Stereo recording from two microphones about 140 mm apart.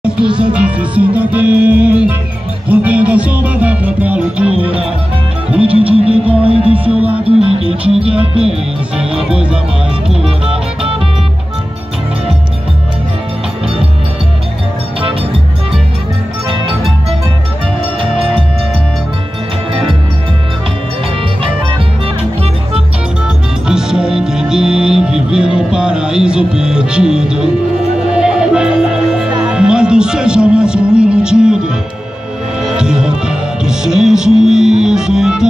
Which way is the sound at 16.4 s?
40° right (ahead or behind).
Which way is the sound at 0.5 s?
10° right (ahead or behind).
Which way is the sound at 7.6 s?
5° right (ahead or behind).